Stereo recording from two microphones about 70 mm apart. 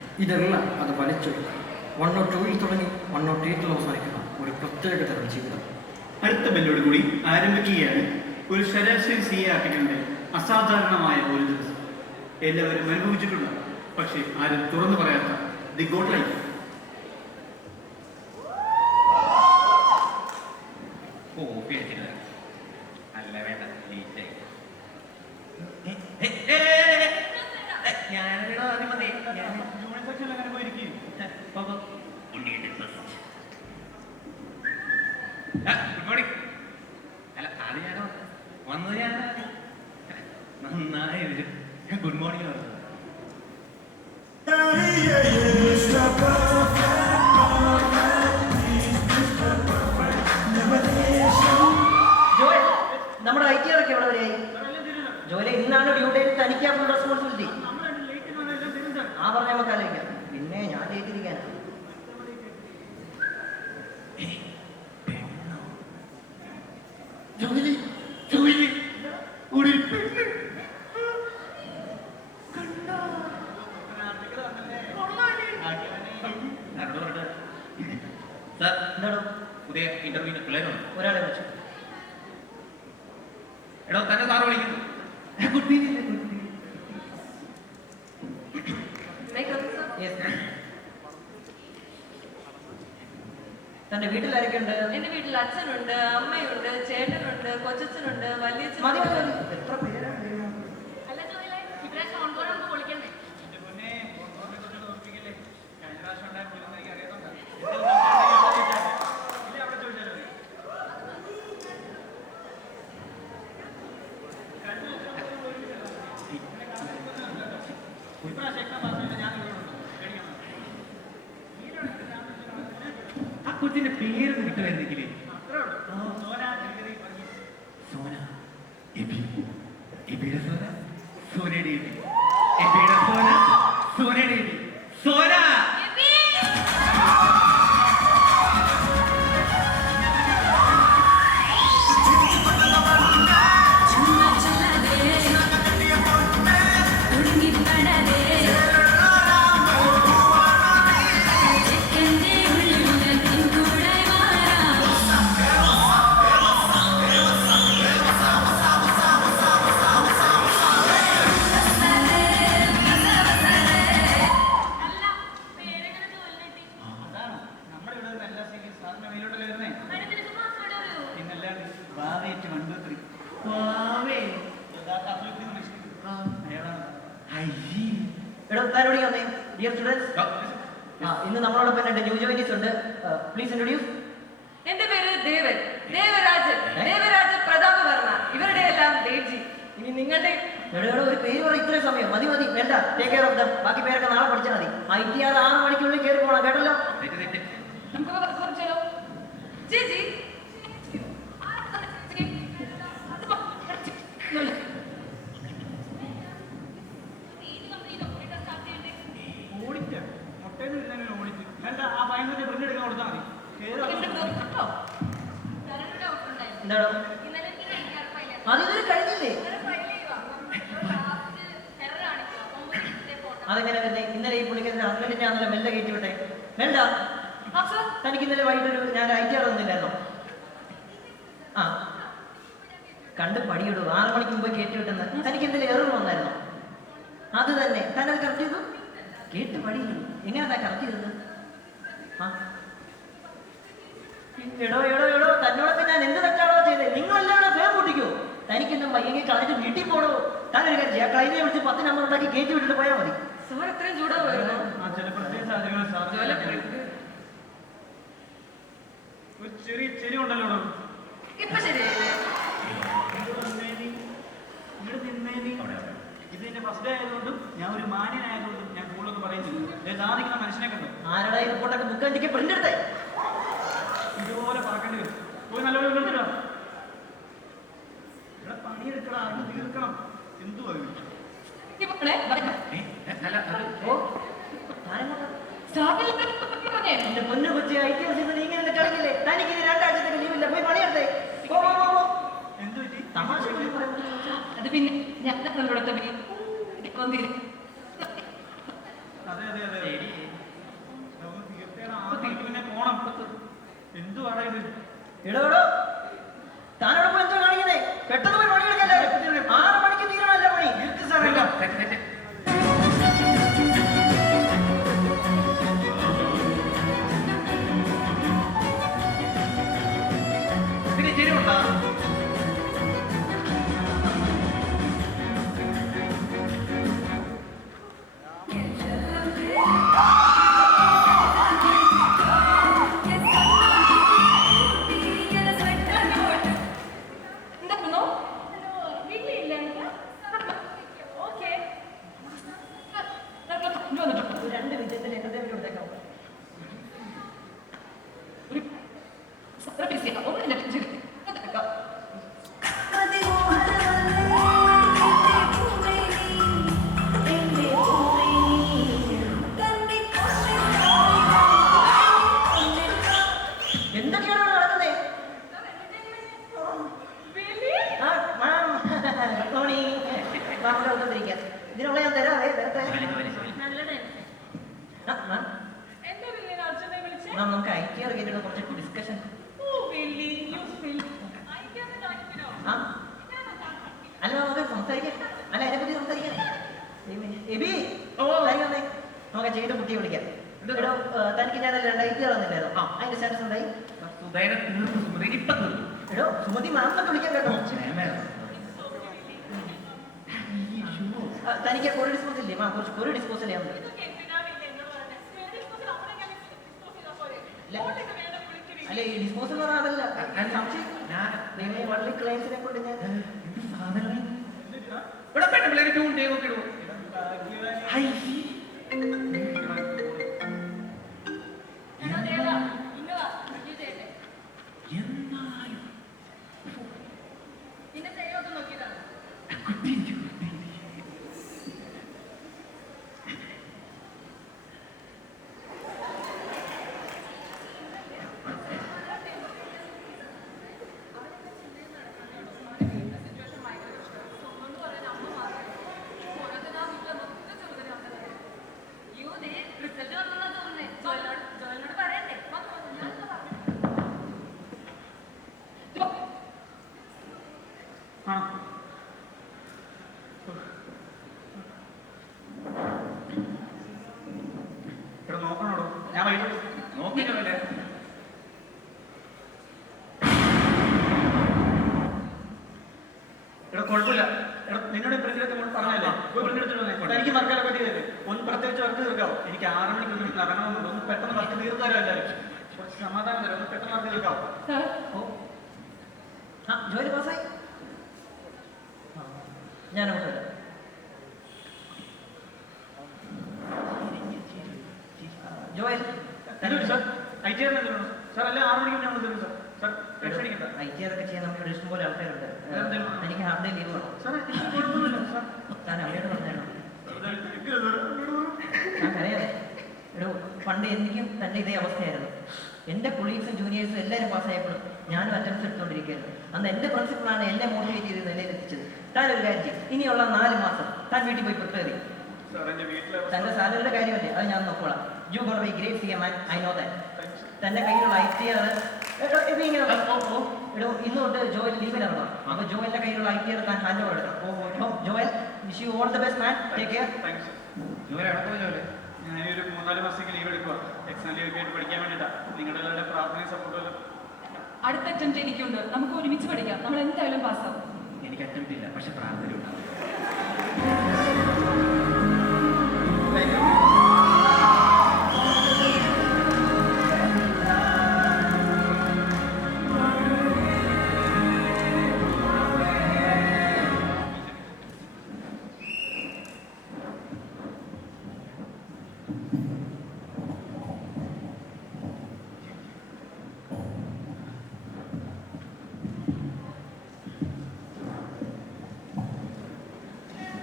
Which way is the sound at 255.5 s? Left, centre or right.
Right.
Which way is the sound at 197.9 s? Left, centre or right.
Right.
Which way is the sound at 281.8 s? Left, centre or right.
Right.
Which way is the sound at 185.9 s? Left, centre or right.
Right.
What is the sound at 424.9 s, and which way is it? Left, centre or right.
Music, right.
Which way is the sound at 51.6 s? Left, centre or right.
Right.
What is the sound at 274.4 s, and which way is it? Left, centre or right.
A man's voice, right.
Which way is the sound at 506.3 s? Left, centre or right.
Right.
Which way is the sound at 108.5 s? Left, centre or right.
Right.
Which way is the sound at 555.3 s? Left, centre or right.
Right.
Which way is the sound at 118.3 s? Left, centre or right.
Right.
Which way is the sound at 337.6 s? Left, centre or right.
Right.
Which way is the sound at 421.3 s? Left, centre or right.
Right.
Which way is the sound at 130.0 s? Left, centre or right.
Right.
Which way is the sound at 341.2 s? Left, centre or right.
Right.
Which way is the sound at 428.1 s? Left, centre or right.
Right.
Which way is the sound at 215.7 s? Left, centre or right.
Right.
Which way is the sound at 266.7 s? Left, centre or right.
Right.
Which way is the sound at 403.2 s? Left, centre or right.
Right.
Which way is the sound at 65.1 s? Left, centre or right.
Right.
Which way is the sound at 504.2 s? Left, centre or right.
Right.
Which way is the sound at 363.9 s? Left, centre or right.
Right.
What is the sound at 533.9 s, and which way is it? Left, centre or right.
Speech, right.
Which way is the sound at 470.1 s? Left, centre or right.
Right.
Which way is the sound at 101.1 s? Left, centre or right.
Right.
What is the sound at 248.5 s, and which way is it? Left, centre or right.
A woman's voice, right.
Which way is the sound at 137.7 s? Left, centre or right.
Right.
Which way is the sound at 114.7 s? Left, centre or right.
Right.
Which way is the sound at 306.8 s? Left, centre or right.
Right.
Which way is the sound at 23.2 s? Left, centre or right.
Right.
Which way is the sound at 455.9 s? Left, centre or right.
Right.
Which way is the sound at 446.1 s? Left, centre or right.
Right.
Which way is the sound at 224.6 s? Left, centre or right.
Right.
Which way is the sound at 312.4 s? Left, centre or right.
Right.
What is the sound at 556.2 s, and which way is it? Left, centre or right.
Music, right.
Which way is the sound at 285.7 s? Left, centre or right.
Right.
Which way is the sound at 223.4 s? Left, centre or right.
Right.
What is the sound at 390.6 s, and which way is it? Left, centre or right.
A man's voice, right.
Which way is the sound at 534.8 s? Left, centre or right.
Right.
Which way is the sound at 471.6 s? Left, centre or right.
Right.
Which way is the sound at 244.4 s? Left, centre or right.
Right.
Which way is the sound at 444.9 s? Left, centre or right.
Right.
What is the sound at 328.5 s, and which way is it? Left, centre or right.
Music, right.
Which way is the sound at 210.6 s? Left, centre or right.
Right.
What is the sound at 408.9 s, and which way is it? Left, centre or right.
A woman's voice, right.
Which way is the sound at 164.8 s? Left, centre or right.
Right.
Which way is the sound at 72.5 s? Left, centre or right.
Right.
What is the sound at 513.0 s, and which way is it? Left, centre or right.
A man's voice, right.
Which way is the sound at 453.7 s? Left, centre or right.
Right.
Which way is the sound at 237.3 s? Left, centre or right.
Right.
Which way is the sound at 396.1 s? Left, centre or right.
Right.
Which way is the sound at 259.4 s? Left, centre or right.
Right.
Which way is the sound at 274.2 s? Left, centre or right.
Right.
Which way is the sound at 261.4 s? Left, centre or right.
Right.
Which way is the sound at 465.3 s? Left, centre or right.
Right.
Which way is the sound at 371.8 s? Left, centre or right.
Right.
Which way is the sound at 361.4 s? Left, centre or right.
Right.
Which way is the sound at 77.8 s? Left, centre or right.
Right.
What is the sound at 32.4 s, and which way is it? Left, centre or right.
Music, right.